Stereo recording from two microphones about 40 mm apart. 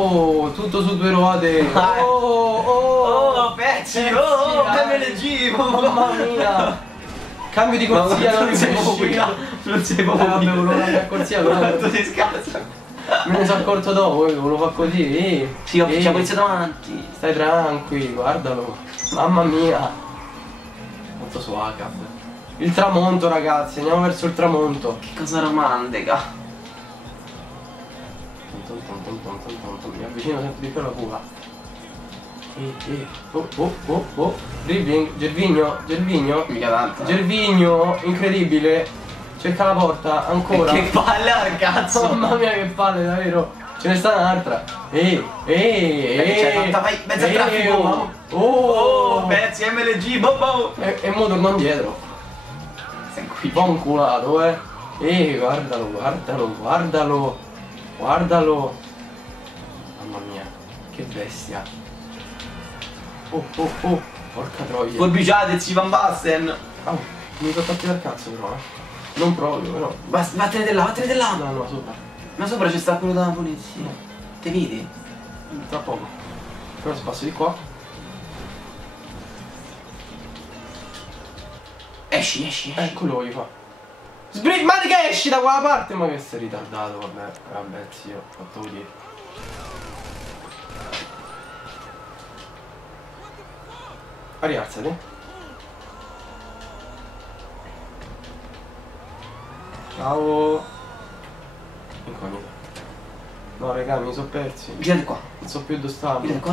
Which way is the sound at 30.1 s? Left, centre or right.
Centre.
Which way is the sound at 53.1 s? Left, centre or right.
Centre.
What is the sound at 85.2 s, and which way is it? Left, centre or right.
Speech, centre.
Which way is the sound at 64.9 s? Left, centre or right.
Centre.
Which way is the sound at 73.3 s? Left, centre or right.
Right.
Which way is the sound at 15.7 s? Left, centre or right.
Centre.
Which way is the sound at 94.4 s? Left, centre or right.
Centre.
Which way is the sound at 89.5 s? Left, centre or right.
Centre.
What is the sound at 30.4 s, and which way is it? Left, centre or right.
Speech, right.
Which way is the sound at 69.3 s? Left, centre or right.
Centre.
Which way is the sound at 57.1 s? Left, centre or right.
Right.